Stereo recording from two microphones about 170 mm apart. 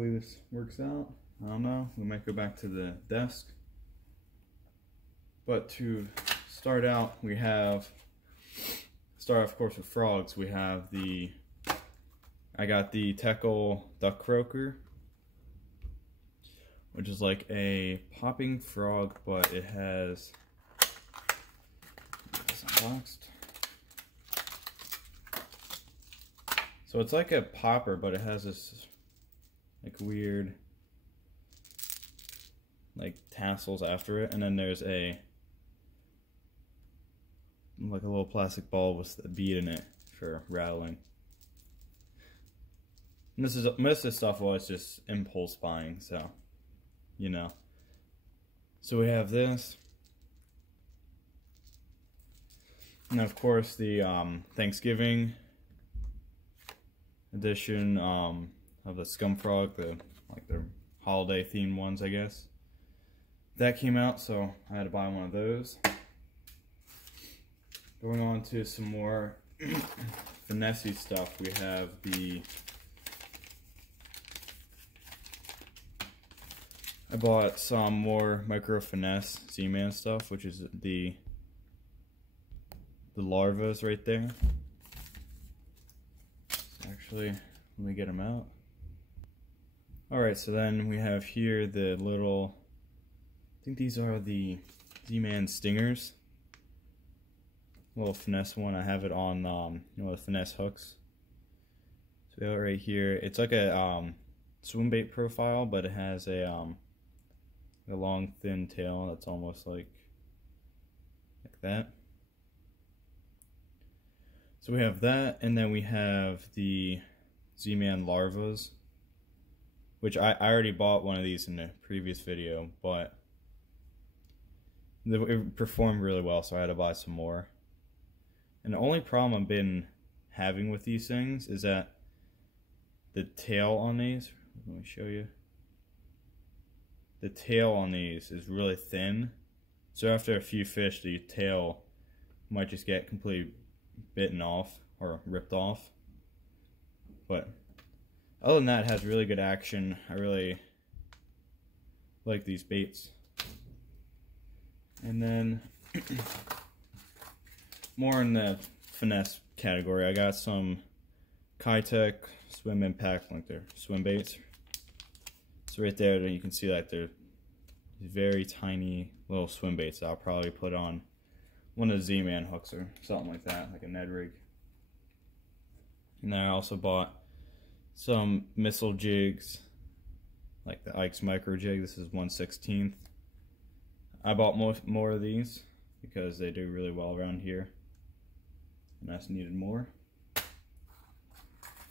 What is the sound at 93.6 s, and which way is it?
Speech, 65° left (ahead or behind).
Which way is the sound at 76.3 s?
40° left (ahead or behind).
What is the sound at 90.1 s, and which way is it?
Speech, 55° left (ahead or behind).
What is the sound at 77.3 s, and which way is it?
Speech, 50° left (ahead or behind).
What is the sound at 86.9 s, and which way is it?
Speech, 60° left (ahead or behind).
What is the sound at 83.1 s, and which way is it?
Speech, 45° left (ahead or behind).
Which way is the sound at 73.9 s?
45° left (ahead or behind).